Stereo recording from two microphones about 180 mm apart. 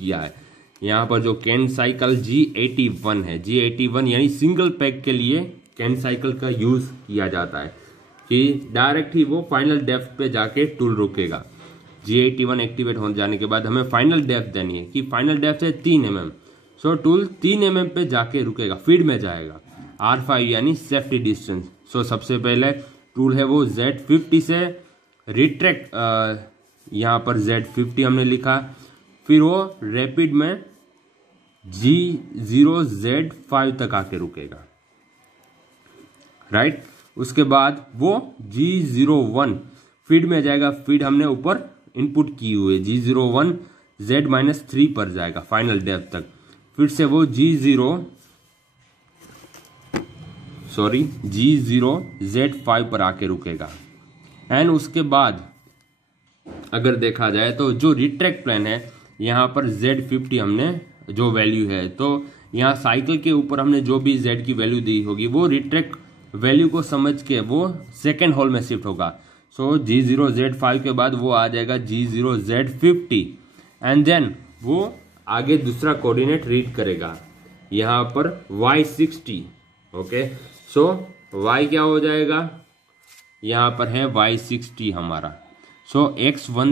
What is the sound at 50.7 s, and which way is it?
Speech, 15° right (ahead or behind).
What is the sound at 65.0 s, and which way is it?
A man's voice, 25° right (ahead or behind).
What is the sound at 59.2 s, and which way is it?
Speech, 35° right (ahead or behind).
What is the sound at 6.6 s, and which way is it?
Speech, 15° right (ahead or behind).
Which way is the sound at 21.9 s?
20° right (ahead or behind).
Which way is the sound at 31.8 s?
20° right (ahead or behind).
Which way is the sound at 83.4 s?
25° right (ahead or behind).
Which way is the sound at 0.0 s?
30° right (ahead or behind).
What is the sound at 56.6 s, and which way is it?
Speech, 30° right (ahead or behind).